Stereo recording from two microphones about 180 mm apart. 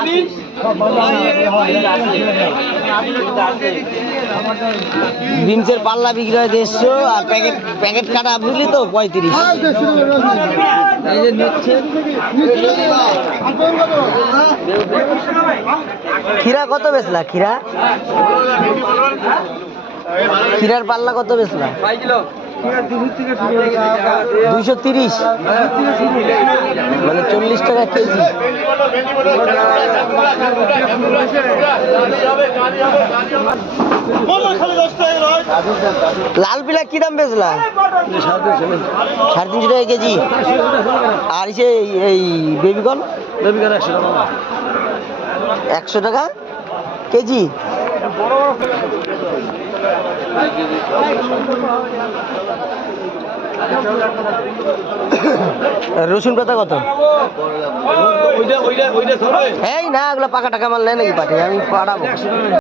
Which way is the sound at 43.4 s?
55° left (ahead or behind).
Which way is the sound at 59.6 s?
30° left (ahead or behind).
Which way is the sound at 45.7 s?
20° left (ahead or behind).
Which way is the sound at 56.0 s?
40° left (ahead or behind).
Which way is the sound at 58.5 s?
40° left (ahead or behind).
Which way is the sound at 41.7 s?
30° left (ahead or behind).